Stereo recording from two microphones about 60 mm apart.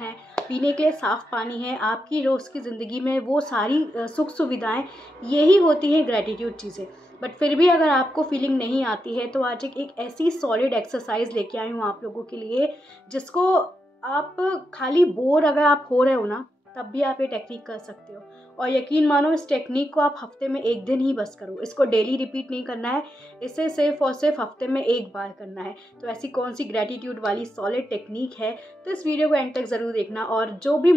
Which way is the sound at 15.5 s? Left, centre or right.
Centre.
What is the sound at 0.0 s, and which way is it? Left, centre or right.
Speech, centre.